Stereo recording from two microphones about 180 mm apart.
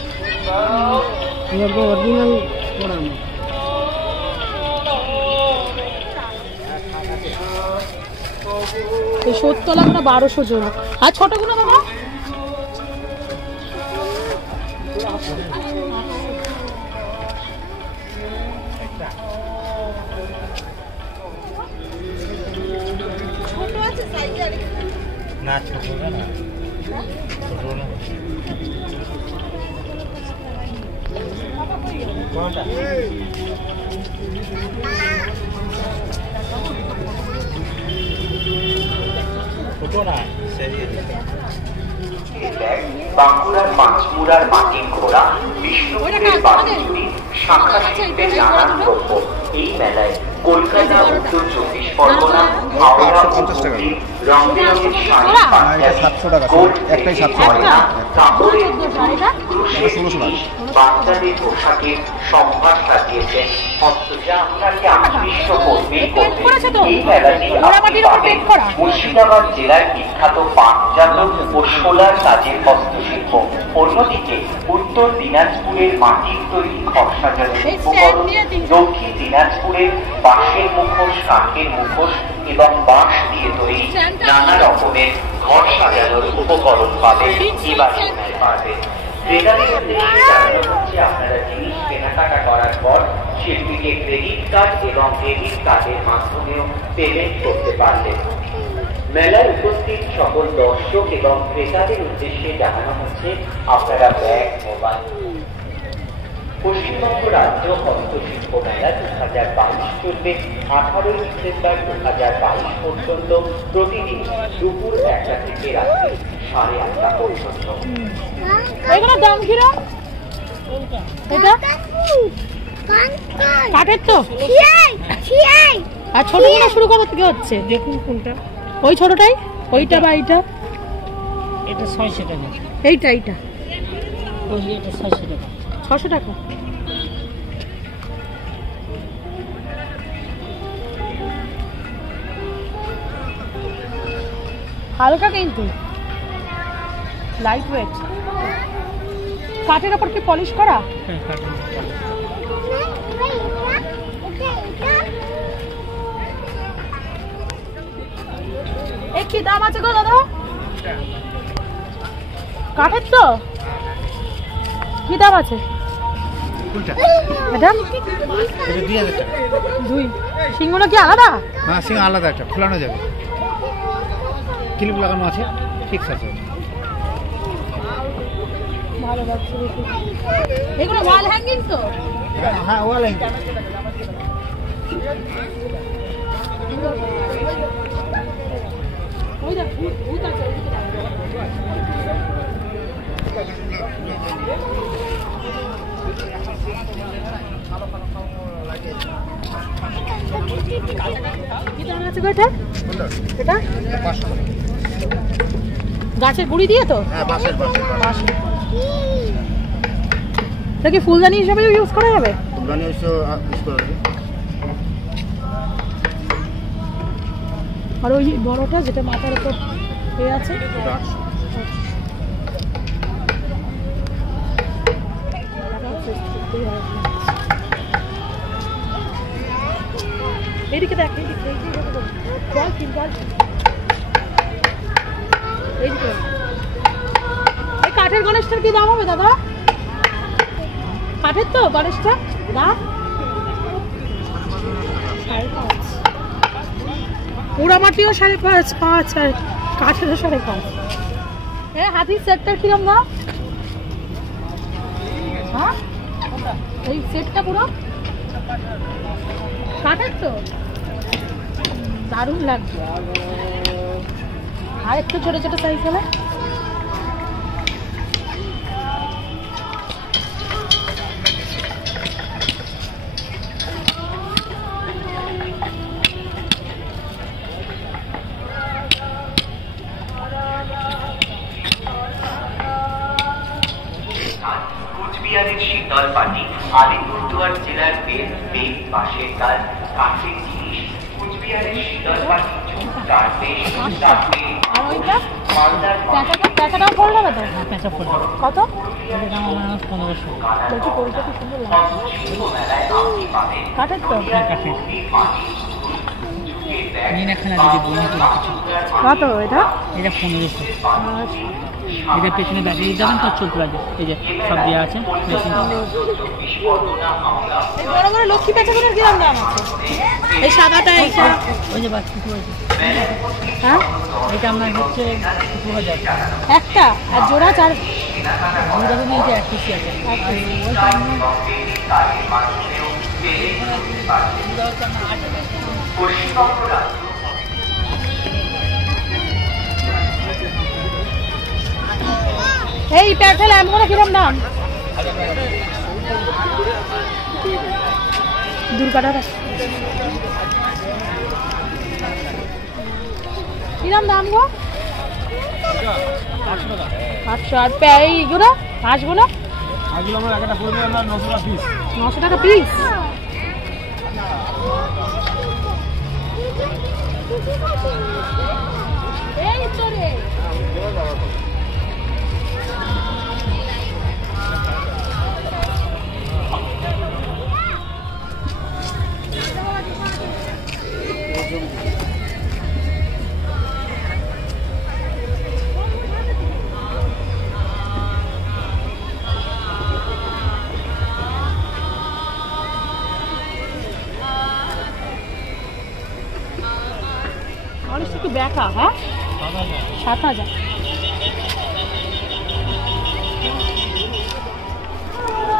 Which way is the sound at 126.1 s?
40° left (ahead or behind).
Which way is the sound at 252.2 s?
30° right (ahead or behind).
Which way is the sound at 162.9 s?
5° right (ahead or behind).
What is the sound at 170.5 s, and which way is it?
Speech, 20° left (ahead or behind).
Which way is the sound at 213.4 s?
55° right (ahead or behind).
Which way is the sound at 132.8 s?
55° left (ahead or behind).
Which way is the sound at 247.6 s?
20° left (ahead or behind).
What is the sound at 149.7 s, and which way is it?
Speech, 15° right (ahead or behind).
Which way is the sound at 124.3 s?
55° right (ahead or behind).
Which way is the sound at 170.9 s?
5° right (ahead or behind).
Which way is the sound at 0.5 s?
35° right (ahead or behind).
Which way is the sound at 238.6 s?
35° left (ahead or behind).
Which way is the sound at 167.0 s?
20° right (ahead or behind).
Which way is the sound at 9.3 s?
30° right (ahead or behind).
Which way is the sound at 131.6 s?
50° right (ahead or behind).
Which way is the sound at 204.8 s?
70° right (ahead or behind).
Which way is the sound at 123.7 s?
40° left (ahead or behind).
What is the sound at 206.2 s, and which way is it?
Speech, 35° left (ahead or behind).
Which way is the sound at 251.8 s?
45° right (ahead or behind).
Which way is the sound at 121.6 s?
45° right (ahead or behind).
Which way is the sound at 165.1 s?
5° left (ahead or behind).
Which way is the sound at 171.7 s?
40° left (ahead or behind).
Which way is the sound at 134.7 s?
25° right (ahead or behind).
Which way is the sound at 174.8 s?
35° left (ahead or behind).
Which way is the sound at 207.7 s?
50° right (ahead or behind).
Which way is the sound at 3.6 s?
35° right (ahead or behind).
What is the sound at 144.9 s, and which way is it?
Speech, 5° right (ahead or behind).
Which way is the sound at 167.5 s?
Centre (ahead or behind).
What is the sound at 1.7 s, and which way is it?
Speech, 35° right (ahead or behind).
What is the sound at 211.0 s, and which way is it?
Speech, 30° left (ahead or behind).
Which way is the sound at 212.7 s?
15° right (ahead or behind).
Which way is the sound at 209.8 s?
50° right (ahead or behind).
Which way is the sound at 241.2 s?
25° left (ahead or behind).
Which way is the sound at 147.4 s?
15° right (ahead or behind).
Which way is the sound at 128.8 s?
45° left (ahead or behind).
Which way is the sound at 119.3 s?
40° left (ahead or behind).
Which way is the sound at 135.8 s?
45° left (ahead or behind).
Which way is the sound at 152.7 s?
20° right (ahead or behind).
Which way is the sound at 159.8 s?
Centre (ahead or behind).